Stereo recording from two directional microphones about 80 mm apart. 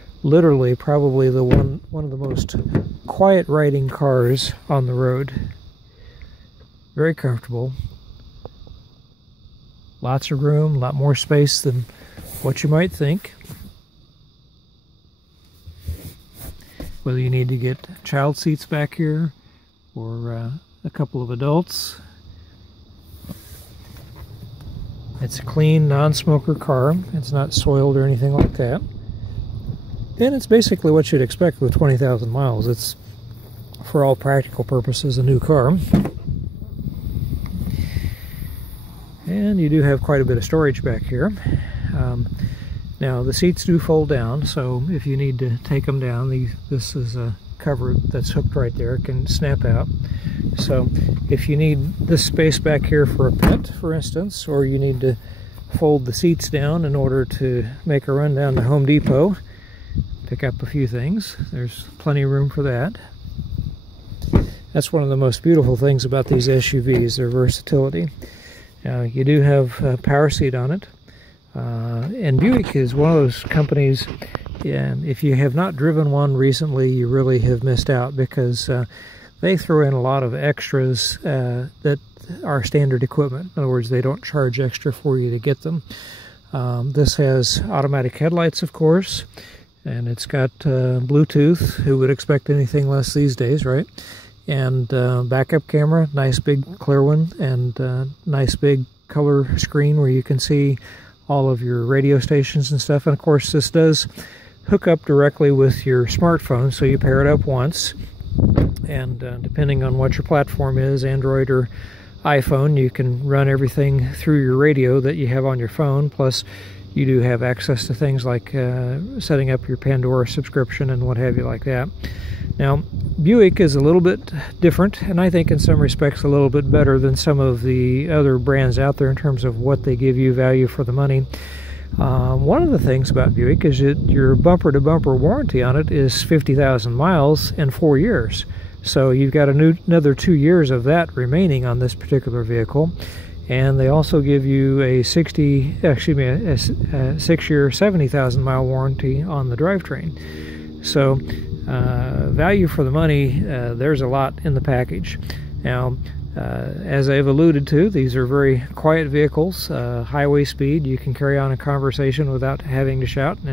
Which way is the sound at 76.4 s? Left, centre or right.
Right.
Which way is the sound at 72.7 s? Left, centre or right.
Centre.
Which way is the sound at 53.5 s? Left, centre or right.
Right.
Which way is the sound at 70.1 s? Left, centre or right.
Centre.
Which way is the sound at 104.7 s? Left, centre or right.
Centre.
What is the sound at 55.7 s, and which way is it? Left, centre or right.
Speech, right.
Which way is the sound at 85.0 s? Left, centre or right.
Right.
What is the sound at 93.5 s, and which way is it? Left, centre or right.
Speech, right.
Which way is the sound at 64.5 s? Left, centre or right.
Right.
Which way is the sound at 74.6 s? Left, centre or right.
Right.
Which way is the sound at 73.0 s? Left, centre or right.
Centre.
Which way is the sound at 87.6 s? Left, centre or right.
Right.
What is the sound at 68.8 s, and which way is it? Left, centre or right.
Speech, centre.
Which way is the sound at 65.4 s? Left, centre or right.
Right.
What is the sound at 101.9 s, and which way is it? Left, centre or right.
Speech, right.